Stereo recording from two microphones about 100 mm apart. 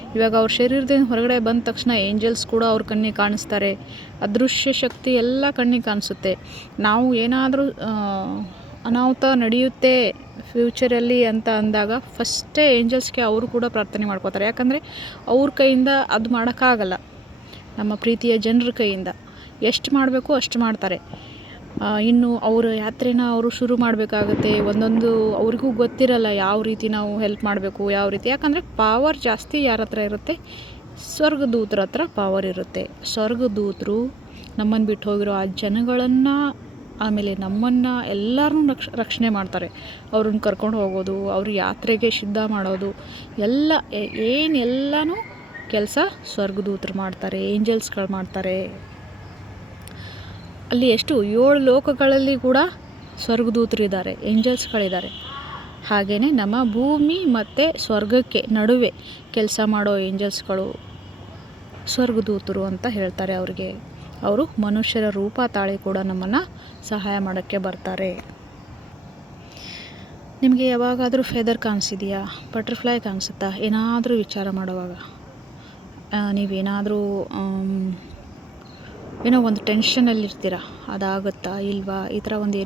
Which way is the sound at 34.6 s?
55° right (ahead or behind).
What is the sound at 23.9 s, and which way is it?
Speech, 50° right (ahead or behind).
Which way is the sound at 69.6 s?
45° right (ahead or behind).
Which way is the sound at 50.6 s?
75° right (ahead or behind).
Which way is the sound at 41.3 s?
60° right (ahead or behind).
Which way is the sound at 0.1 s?
40° right (ahead or behind).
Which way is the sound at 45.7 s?
55° right (ahead or behind).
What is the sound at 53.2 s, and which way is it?
A woman's voice, 65° right (ahead or behind).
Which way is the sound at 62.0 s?
55° right (ahead or behind).